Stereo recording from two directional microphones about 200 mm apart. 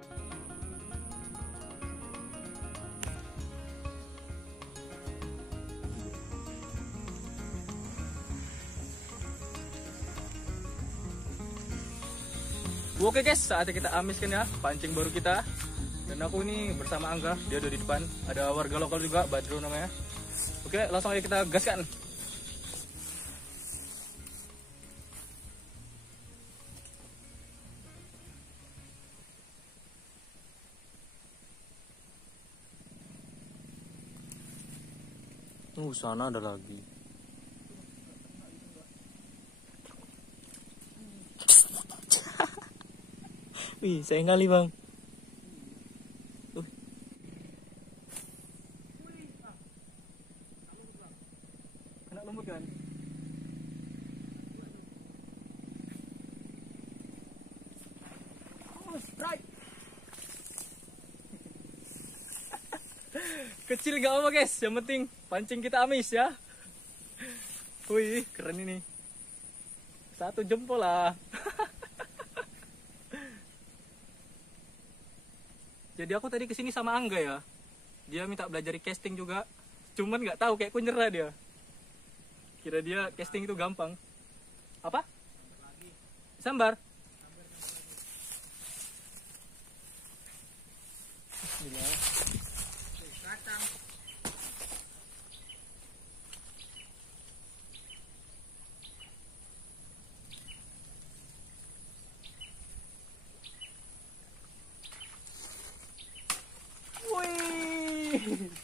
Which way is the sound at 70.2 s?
5° right (ahead or behind).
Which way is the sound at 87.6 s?
15° right (ahead or behind).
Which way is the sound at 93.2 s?
55° right (ahead or behind).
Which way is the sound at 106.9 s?
Centre (ahead or behind).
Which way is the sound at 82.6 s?
Centre (ahead or behind).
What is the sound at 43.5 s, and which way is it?
Speech, 30° left (ahead or behind).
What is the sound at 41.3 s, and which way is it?
Cat, 25° left (ahead or behind).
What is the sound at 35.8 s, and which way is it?
Speech, 20° left (ahead or behind).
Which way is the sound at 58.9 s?
10° left (ahead or behind).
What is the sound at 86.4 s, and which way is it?
Speech, centre (ahead or behind).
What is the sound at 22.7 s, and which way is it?
Music, 15° left (ahead or behind).